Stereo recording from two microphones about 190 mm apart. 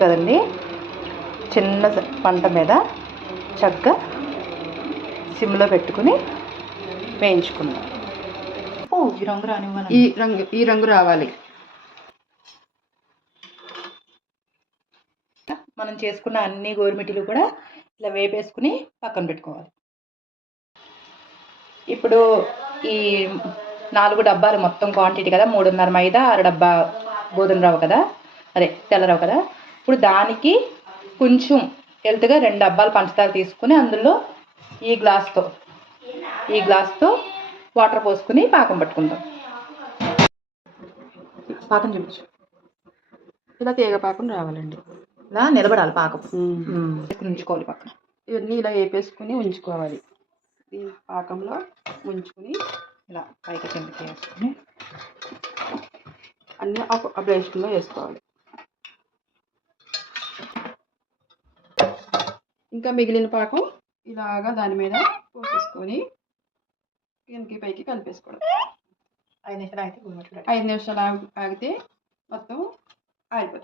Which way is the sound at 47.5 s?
25° left (ahead or behind).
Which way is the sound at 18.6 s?
15° left (ahead or behind).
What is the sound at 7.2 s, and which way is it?
Speech, centre (ahead or behind).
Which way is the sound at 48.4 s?
10° left (ahead or behind).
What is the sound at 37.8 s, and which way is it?
Speech, 5° left (ahead or behind).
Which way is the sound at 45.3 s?
20° right (ahead or behind).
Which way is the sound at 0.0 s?
10° left (ahead or behind).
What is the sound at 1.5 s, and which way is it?
Speech, 10° left (ahead or behind).